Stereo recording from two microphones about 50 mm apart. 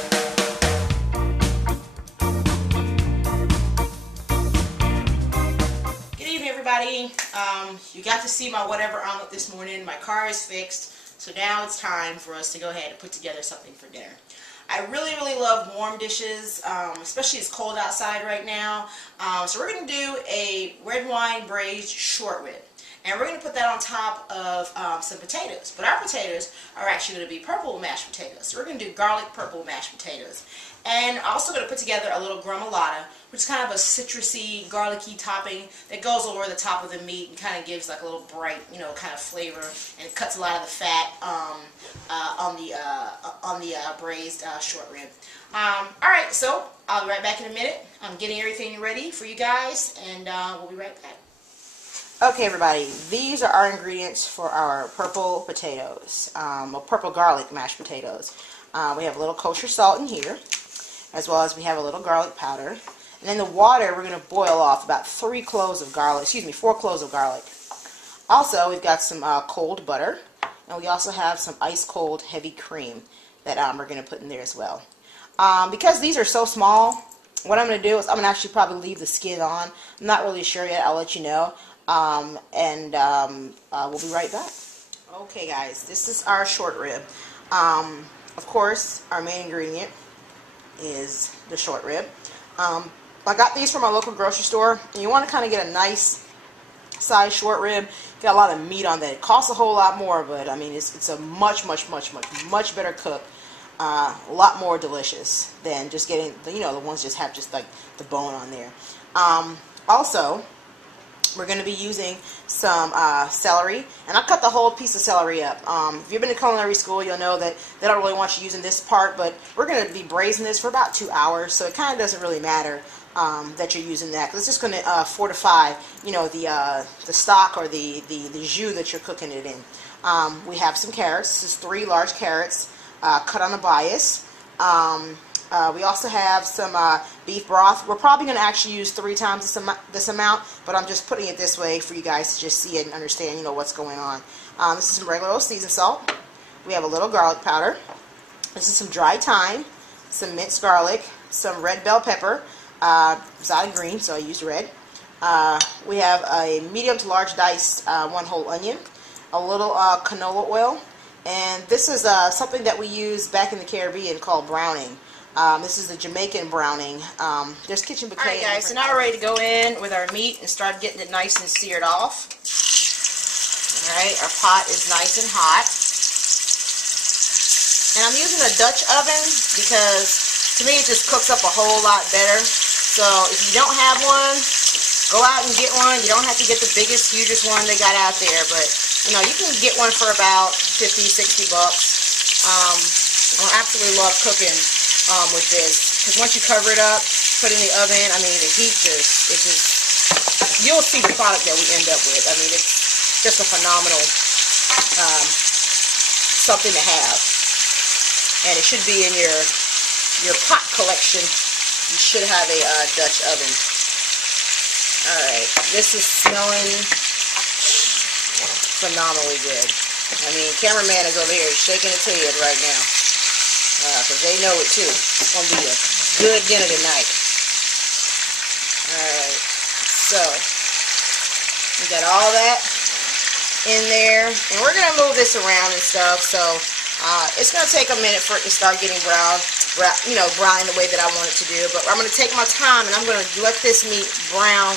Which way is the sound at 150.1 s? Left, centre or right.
Right.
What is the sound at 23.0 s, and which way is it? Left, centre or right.
Speech, centre.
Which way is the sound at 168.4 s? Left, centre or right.
Centre.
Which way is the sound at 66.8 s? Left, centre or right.
Right.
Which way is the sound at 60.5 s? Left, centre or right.
Centre.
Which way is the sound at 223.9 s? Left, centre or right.
Centre.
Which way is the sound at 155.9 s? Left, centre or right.
Right.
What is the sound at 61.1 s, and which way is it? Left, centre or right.
A woman's voice, right.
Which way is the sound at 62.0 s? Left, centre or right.
Right.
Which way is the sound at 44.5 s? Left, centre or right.
Centre.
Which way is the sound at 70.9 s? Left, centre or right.
Right.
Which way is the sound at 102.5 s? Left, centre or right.
Right.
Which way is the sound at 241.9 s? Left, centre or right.
Centre.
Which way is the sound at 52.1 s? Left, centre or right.
Right.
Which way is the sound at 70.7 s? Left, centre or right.
Right.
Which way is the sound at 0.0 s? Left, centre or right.
Centre.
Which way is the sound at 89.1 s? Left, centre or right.
Right.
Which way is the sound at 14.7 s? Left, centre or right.
Centre.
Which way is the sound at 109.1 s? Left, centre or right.
Right.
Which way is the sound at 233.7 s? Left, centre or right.
Centre.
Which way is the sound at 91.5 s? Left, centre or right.
Right.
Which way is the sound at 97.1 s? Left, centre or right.
Right.